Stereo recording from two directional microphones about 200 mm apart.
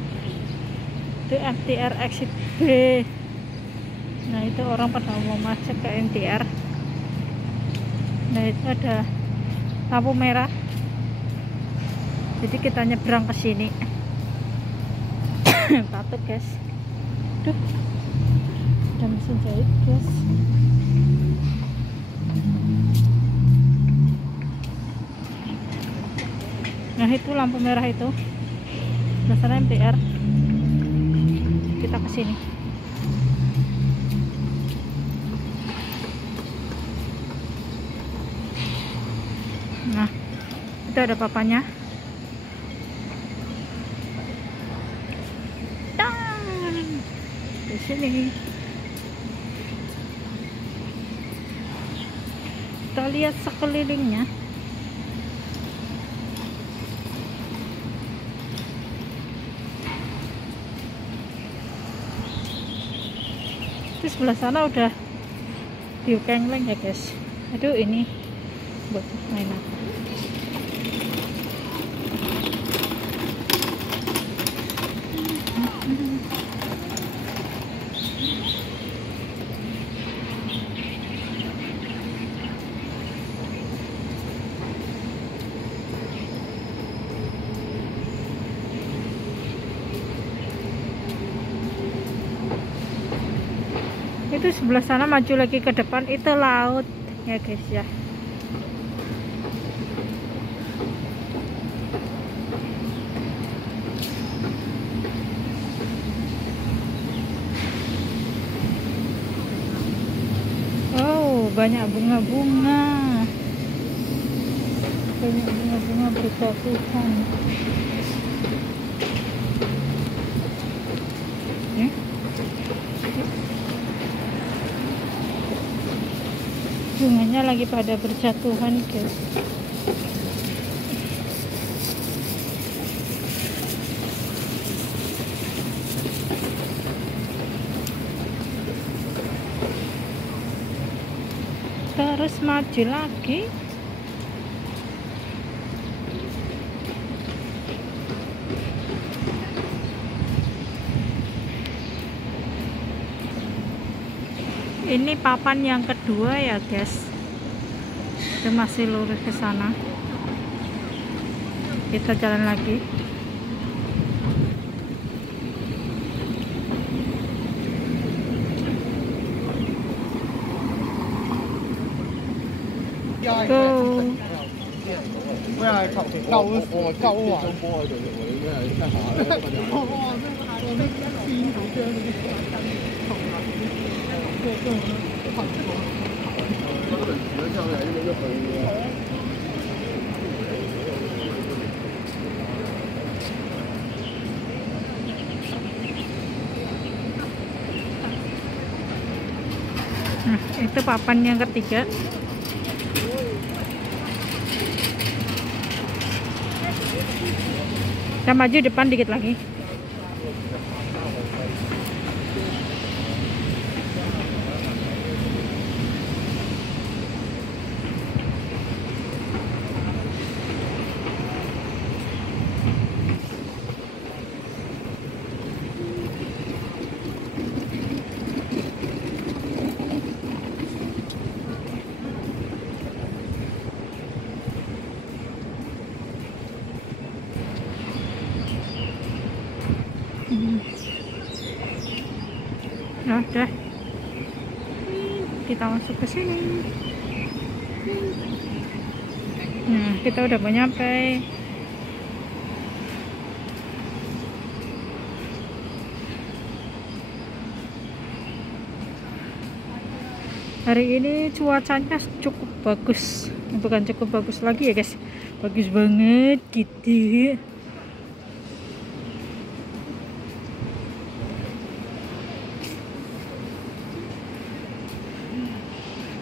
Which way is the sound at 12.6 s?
10° right (ahead or behind).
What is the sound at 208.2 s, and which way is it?
Speech, 5° right (ahead or behind).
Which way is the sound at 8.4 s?
5° right (ahead or behind).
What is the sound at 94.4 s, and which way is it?
Speech, 10° right (ahead or behind).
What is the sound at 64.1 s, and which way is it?
Speech, centre (ahead or behind).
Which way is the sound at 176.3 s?
35° left (ahead or behind).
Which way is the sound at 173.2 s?
20° left (ahead or behind).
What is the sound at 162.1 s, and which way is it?
A woman's voice, centre (ahead or behind).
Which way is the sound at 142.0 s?
5° right (ahead or behind).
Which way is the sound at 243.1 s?
5° right (ahead or behind).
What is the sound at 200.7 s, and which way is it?
Speech, 5° right (ahead or behind).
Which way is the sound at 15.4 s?
15° right (ahead or behind).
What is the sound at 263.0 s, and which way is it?
Speech, 15° right (ahead or behind).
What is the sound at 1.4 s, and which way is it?
Speech, centre (ahead or behind).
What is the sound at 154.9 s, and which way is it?
Speech, 5° right (ahead or behind).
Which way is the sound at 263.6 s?
5° right (ahead or behind).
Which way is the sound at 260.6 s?
10° right (ahead or behind).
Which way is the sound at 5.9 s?
5° right (ahead or behind).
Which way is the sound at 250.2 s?
5° right (ahead or behind).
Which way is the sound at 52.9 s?
5° left (ahead or behind).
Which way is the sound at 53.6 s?
10° right (ahead or behind).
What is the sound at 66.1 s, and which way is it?
Speech, 15° right (ahead or behind).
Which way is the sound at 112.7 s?
10° right (ahead or behind).